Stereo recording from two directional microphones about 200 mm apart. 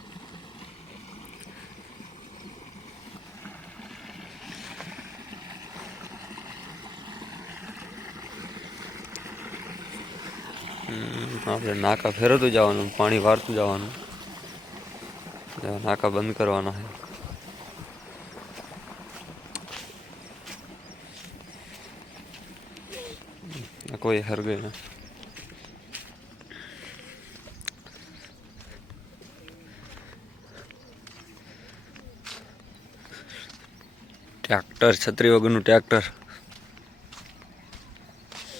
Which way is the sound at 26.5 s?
Centre (ahead or behind).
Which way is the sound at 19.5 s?
5° right (ahead or behind).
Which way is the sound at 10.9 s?
Centre (ahead or behind).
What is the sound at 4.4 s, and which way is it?
Boat, centre (ahead or behind).